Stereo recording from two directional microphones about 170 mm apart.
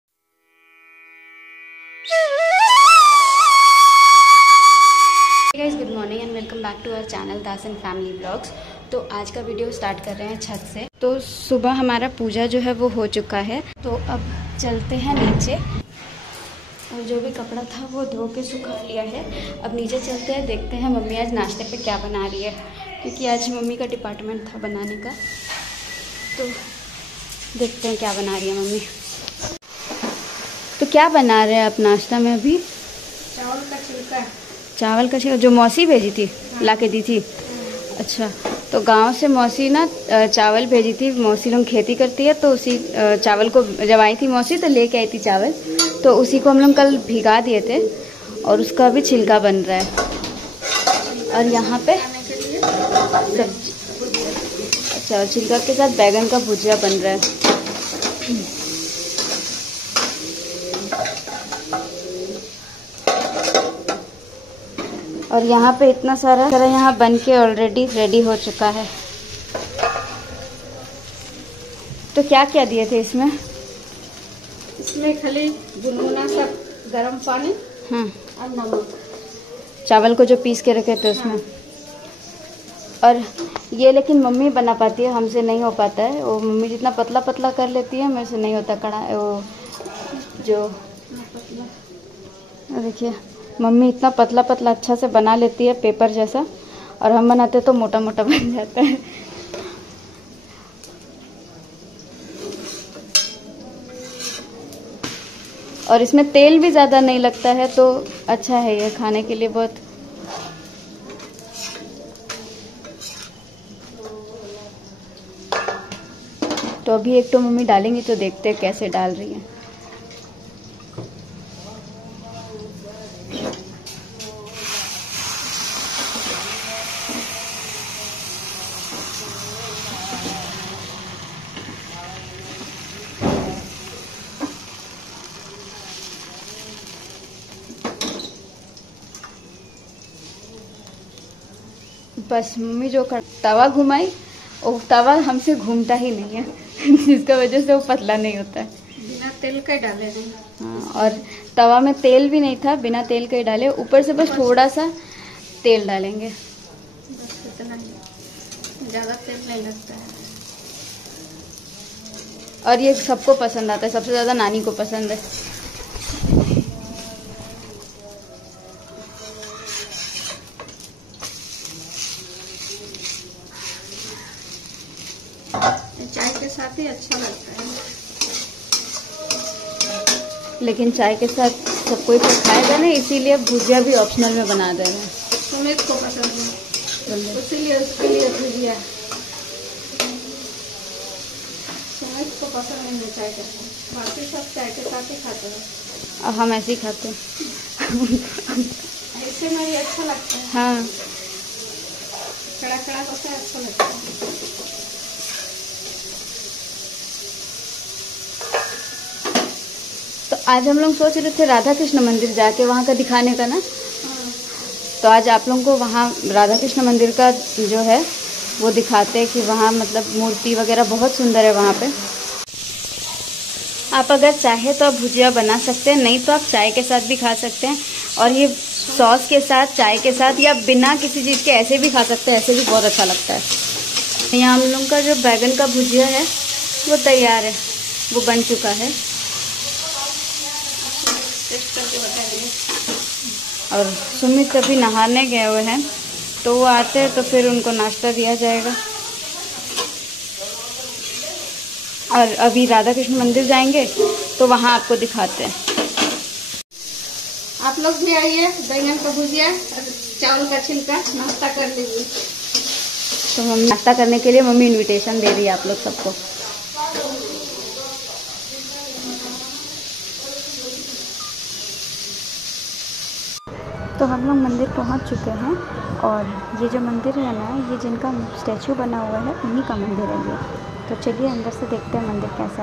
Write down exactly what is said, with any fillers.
Hey guys, good morning and welcome back to our channel Das and family blogs. तो आज का video start कर रहे हैं छत से। तो सुबह हमारा पूजा जो है वो हो चुका है, तो अब चलते हैं नीचे। और जो भी कपड़ा था वो धो के सुखा लिया है। अब नीचे चलते हैं, देखते हैं मम्मी आज नाश्ते पे क्या बना रही है, क्योंकि आज मम्मी का डिपार्टमेंट था बनाने का। तो देखते हैं क्या बना रही है मम्मी। तो क्या बना रहे हैं आप नाश्ता में अभी? चावल का छिलका। चावल का छिलका जो मौसी भेजी थी, हाँ। ला के दी थी। अच्छा, तो गांव से मौसी ना चावल भेजी थी। मौसी लोग खेती करती है, तो उसी चावल को जब आई थी मौसी तो लेके आई थी चावल, तो उसी को हम लोग कल भिगा दिए थे और उसका भी छिलका बन रहा है। और यहाँ पे सब्जी, अच्छा, और छिलका के साथ बैगन का भुजिया बन रहा है। और यहाँ पे इतना सारा सारा यहाँ बन के ऑलरेडी रेडी हो चुका है। तो क्या क्या दिए थे इसमें? इसमें खाली गुनगुना सा गर्म पानी, हाँ, और नमक। चावल को जो पीस के रखे थे उसमें, हाँ। और ये लेकिन मम्मी बना पाती है, हमसे नहीं हो पाता है। वो मम्मी जितना पतला पतला कर लेती है, मेरे से नहीं होता कड़ा वो जो। देखिए मम्मी इतना पतला पतला अच्छा से बना लेती है, पेपर जैसा, और हम बनाते तो मोटा मोटा बन जाता है। और इसमें तेल भी ज़्यादा नहीं लगता है, तो अच्छा है ये खाने के लिए बहुत। तो अभी एक तो मम्मी डालेंगी, तो देखते हैं कैसे डाल रही है। बस मम्मी जो तवा घुमाई, वो तवा हमसे घूमता ही नहीं है जिसका वजह से वो पतला नहीं होता है। बिना तेल का ही डाले हैं, हाँ। और तवा में तेल भी नहीं था, बिना तेल का ही डाले। ऊपर से बस थोड़ा सा तेल डालेंगे, बस इतना ही, ज़्यादा तेल नहीं लगता है। और ये सबको पसंद आता है, सबसे ज़्यादा नानी को पसंद है। चाय के साथ ही अच्छा लगता है, लेकिन चाय के साथ सब कोई तो खाएगा नहीं, इसीलिए भुजिया भी ऑप्शनल में बना दे रहे हैं। सुमित को पसंद है, इसीलिए उसके लिए भुजिया। सुमित को पसंद नहीं है चाय के साथ, बाकी सब चाय के साथ ही खाते हैं। अब हम ऐसे ही खाते हैं ऐसे में ही अच्छा लगता है, हाँ। कड़ा कड़ा होता है, अच्छा लगता है। आज हम लोग सोच रहे थे राधा कृष्ण मंदिर जाके वहाँ का दिखाने का ना, हाँ। तो आज आप लोगों को वहाँ राधा कृष्ण मंदिर का जो है वो दिखाते हैं कि वहाँ मतलब मूर्ति वगैरह बहुत सुंदर है वहाँ पे। आप अगर चाहे तो आप भुजिया बना सकते हैं, नहीं तो आप चाय के साथ भी खा सकते हैं। और ये सॉस के साथ, चाय के साथ, या बिना किसी चीज़ के ऐसे भी खा सकते हैं, ऐसे भी बहुत अच्छा लगता है। यहाँ हम लोग का जो बैगन का भुजिया है वो तैयार है, वो बन चुका है। और सुमित अभी नहाने गए हुए हैं, तो वो आते हैं तो फिर उनको नाश्ता दिया जाएगा। और अभी राधा कृष्ण मंदिर जाएंगे तो वहाँ आपको दिखाते हैं। आप लोग भी आइए, बैंगन का भुजिया, चावल का छिलका, नाश्ता कर लीजिए। तो मम्मी नाश्ता करने के लिए मम्मी इनविटेशन दे रही है आप लोग सबको। तो हम लोग मंदिर पहुंच चुके हैं, और ये जो मंदिर है ना, ये जिनका स्टैचू बना हुआ है उन्हीं का मंदिर है ये। तो चलिए अंदर से देखते हैं मंदिर कैसा है।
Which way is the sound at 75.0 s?
90° right.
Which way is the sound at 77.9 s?
5° right (ahead or behind).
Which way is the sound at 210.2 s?
5° left (ahead or behind).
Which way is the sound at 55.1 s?
5° right (ahead or behind).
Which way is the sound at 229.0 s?
10° right (ahead or behind).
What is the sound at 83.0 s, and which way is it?
A woman's voice, centre (ahead or behind).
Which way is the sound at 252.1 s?
5° right (ahead or behind).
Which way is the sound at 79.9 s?
5° right (ahead or behind).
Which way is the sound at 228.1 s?
5° right (ahead or behind).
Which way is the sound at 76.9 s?
35° right (ahead or behind).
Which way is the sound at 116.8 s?
5° right (ahead or behind).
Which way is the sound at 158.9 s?
90° right.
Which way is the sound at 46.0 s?
Centre (ahead or behind).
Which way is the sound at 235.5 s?
5° right (ahead or behind).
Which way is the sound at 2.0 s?
Centre (ahead or behind).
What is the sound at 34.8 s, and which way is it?
Speech, 10° left (ahead or behind).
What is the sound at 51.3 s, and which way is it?
A woman's voice, 5° left (ahead or behind).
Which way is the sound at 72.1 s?
10° right (ahead or behind).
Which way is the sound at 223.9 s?
5° right (ahead or behind).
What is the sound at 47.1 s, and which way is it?
A woman's voice, centre (ahead or behind).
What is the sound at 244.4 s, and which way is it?
Speech, 10° right (ahead or behind).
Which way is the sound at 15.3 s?
Centre (ahead or behind).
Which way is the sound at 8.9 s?
Centre (ahead or behind).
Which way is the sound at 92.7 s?
5° right (ahead or behind).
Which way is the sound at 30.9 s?
5° left (ahead or behind).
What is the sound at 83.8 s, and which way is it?
Speech, 15° right (ahead or behind).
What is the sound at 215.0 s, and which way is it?
Speech, centre (ahead or behind).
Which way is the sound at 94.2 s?
5° right (ahead or behind).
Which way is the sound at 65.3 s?
20° right (ahead or behind).